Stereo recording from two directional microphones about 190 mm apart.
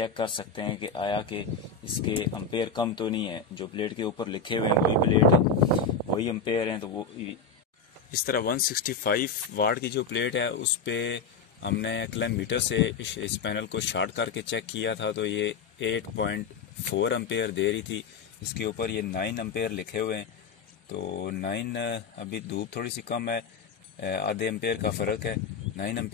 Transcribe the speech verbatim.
Check कर सकते हैं कि आया कि इसके एम्पेयर कम तो नहीं है, जो प्लेट के ऊपर लिखे हुए हैं वही प्लेट है, वही एम्पेयर हैं। तो वो इस तरह एक सौ पैंसठ वाट की जो प्लेट है उस पर हमने क्लैम्प मीटर से इस, इस पैनल को शॉर्ट करके चेक किया था, तो ये आठ पॉइंट चार एम्पेयर दे रही थी। इसके ऊपर ये नौ एम्पेयर लिखे हुए हैं, तो नौ अभी धूप थोड़ी सी कम है, आधे एम्पेयर का फ़र्क है, नौ एम्पेयर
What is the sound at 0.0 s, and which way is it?
Speech, 25° left (ahead or behind).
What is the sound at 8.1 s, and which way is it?
Speech, 50° left (ahead or behind).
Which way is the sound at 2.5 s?
25° left (ahead or behind).